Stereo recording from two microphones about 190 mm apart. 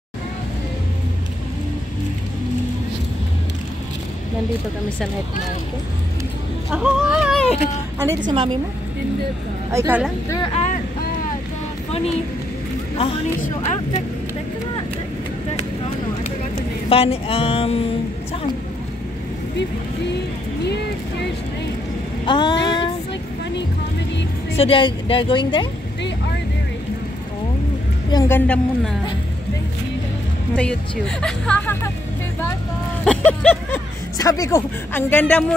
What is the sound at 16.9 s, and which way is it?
Music, 30° left (ahead or behind).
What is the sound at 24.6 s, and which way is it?
Speech, 25° left (ahead or behind).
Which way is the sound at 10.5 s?
40° left (ahead or behind).